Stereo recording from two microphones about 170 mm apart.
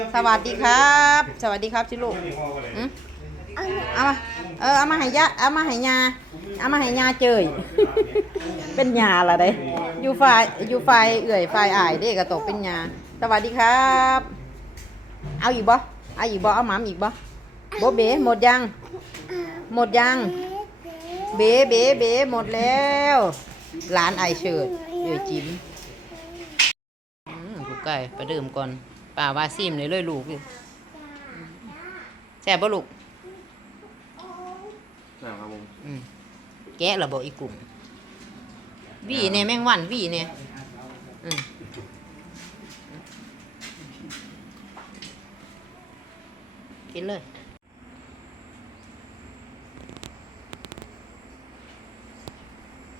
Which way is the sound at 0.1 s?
Centre (ahead or behind).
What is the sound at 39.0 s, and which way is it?
A woman's voice, 5° right (ahead or behind).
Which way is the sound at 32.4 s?
5° right (ahead or behind).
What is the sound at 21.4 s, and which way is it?
A child's voice, 5° left (ahead or behind).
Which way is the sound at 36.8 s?
5° right (ahead or behind).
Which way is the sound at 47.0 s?
Centre (ahead or behind).